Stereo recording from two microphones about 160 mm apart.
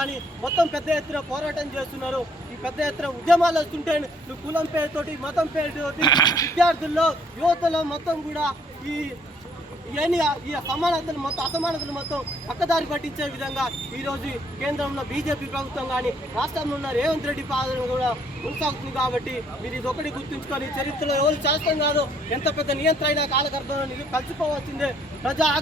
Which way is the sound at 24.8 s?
Centre (ahead or behind).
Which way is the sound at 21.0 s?
90° left.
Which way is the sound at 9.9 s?
5° right (ahead or behind).